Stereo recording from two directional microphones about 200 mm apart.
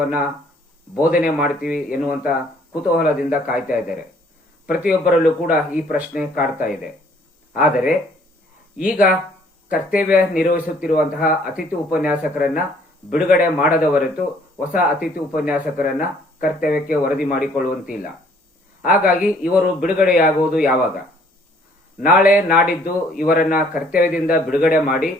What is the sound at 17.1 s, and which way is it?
Speech, 5° right (ahead or behind).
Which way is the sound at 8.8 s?
45° left (ahead or behind).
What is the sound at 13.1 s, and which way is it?
Speech, 5° right (ahead or behind).